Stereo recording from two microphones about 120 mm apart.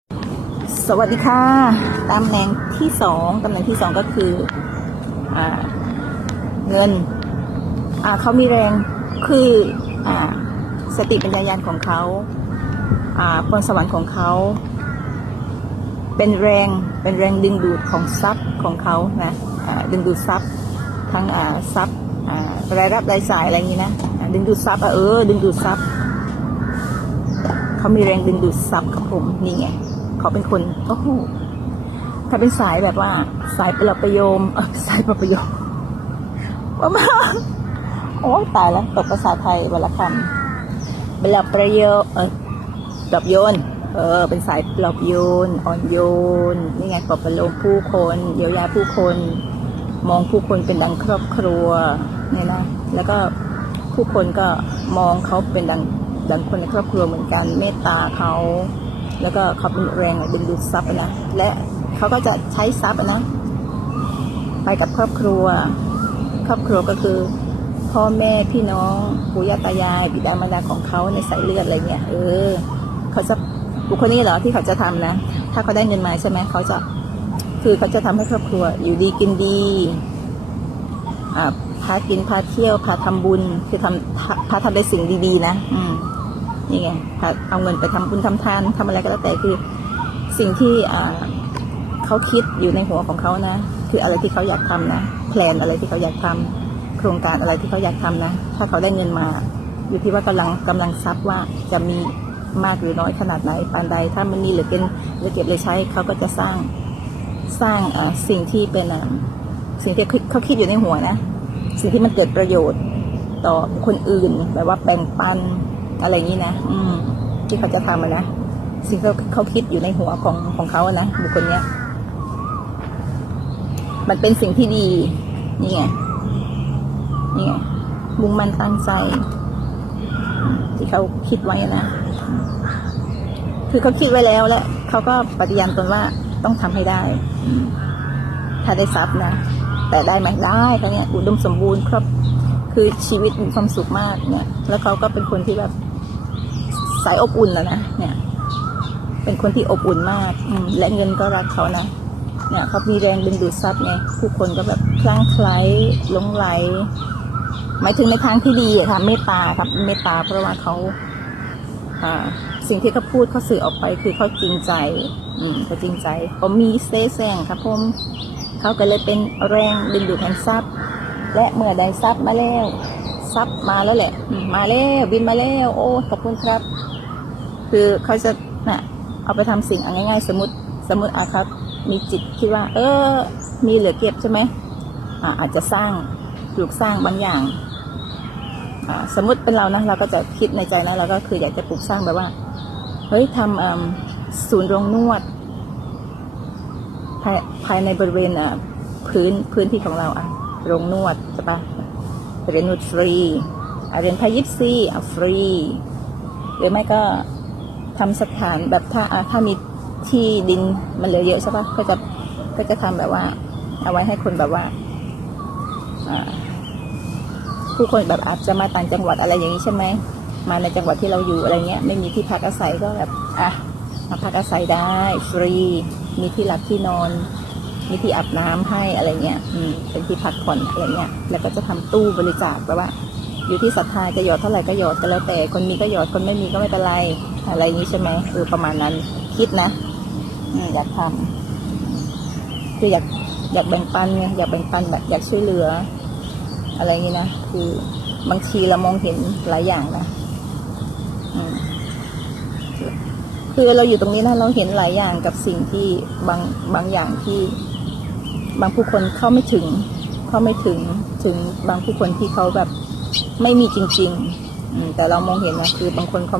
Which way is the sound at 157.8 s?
35° left (ahead or behind).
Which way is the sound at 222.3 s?
35° left (ahead or behind).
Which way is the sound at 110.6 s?
30° left (ahead or behind).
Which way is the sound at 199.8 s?
30° left (ahead or behind).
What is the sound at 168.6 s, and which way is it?
Speech, 35° left (ahead or behind).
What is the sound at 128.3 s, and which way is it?
Speech, 35° left (ahead or behind).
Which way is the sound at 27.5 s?
35° left (ahead or behind).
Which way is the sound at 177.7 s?
30° left (ahead or behind).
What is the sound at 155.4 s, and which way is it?
Bird, 35° left (ahead or behind).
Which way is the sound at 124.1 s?
35° left (ahead or behind).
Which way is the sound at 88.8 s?
30° left (ahead or behind).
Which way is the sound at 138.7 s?
30° left (ahead or behind).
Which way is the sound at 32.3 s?
30° left (ahead or behind).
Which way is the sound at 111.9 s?
25° left (ahead or behind).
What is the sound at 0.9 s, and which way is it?
Speech, 30° left (ahead or behind).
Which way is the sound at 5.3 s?
35° left (ahead or behind).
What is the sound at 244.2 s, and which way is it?
Speech, 35° left (ahead or behind).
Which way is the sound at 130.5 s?
35° left (ahead or behind).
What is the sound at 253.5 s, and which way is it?
Speech, 35° left (ahead or behind).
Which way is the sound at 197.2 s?
35° left (ahead or behind).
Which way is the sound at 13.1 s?
30° left (ahead or behind).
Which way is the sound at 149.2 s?
35° left (ahead or behind).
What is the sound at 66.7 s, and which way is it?
Speech, 30° left (ahead or behind).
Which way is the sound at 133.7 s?
35° left (ahead or behind).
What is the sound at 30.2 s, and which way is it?
Speech, 30° left (ahead or behind).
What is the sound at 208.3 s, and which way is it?
Speech, 25° left (ahead or behind).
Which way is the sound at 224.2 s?
40° left (ahead or behind).